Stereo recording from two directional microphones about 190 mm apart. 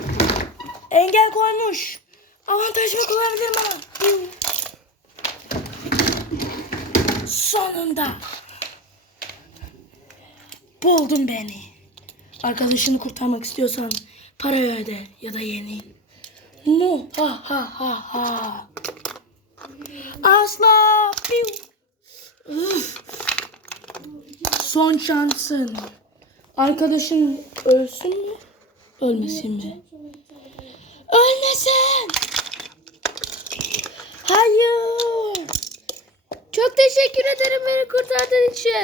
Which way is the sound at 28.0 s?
30° left (ahead or behind).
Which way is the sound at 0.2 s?
30° left (ahead or behind).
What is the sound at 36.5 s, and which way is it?
Speech, centre (ahead or behind).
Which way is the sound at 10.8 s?
45° left (ahead or behind).